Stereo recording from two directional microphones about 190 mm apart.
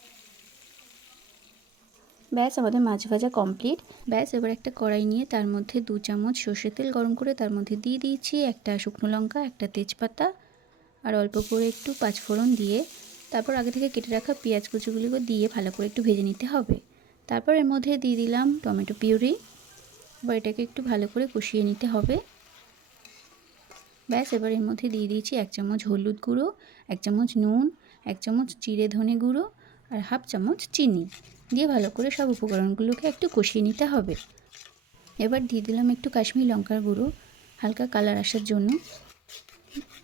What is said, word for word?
ব্যাস আমাদের মাছ ভাজা কমপ্লিট। ব্যাস এবার একটা কড়াই নিয়ে তার মধ্যে দু চামচ সর্ষের তেল গরম করে তার মধ্যে দিয়ে দিয়েছি একটা শুকনো লঙ্কা, একটা তেজপাতা আর অল্প করে একটু পাঁচফোড়ন দিয়ে তারপর আগে থেকে কেটে রাখা পেঁয়াজ কুচিগুলিকে দিয়ে ভালো করে একটু ভেজে নিতে হবে। তারপর এর মধ্যে দিয়ে দিলাম টমেটো পিউরি। এবার এটাকে একটু ভালো করে কষিয়ে নিতে হবে। ব্যাস এবার এর মধ্যে দিয়ে দিয়েছি এক চামচ হলুদ গুঁড়ো, এক চামচ নুন, এক চামচ জিরে ধনে গুঁড়ো আর হাফ চামচ চিনি দিয়ে ভালো করে সব উপকরণগুলোকে একটু কষিয়ে নিতে হবে। এবার দিয়ে দিলাম একটু কাশ্মীরি লঙ্কার গুঁড়ো হালকা কালার আসার জন্য।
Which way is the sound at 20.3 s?
55° right (ahead or behind).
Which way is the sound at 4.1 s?
55° right (ahead or behind).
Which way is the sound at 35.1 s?
55° right (ahead or behind).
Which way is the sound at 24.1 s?
55° right (ahead or behind).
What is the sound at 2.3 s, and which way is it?
Speech, 20° right (ahead or behind).